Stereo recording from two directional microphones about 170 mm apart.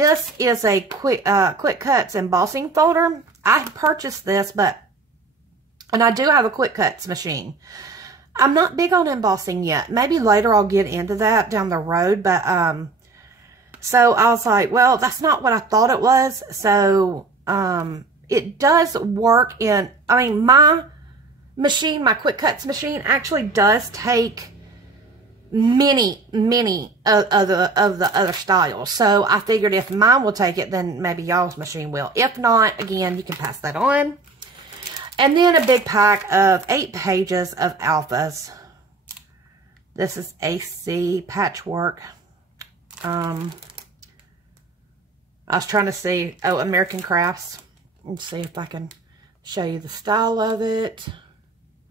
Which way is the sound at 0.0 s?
20° right (ahead or behind).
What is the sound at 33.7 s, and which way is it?
Speech, 10° right (ahead or behind).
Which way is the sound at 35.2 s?
25° right (ahead or behind).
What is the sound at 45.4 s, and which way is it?
Speech, 20° right (ahead or behind).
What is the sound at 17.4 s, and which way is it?
Speech, 20° right (ahead or behind).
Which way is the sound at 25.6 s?
25° right (ahead or behind).